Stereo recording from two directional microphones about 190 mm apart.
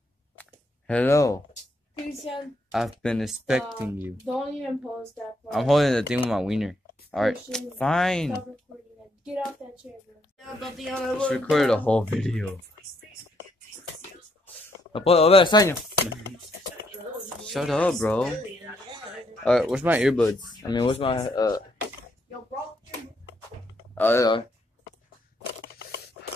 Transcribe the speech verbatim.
Hello. Christian. I've been expecting uh, you. Don't even post that part. I'm holding the thing with my wiener. Alright. Fine. Stop recording it. Get off that chair, bro. Just recorded the whole video. No puedo ver, sueño. Shut up, bro. Alright, where's my earbuds? I mean, where's my, uh... Oh, there they are.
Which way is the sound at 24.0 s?
10° left (ahead or behind).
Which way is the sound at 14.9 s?
30° left (ahead or behind).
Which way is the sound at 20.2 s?
20° left (ahead or behind).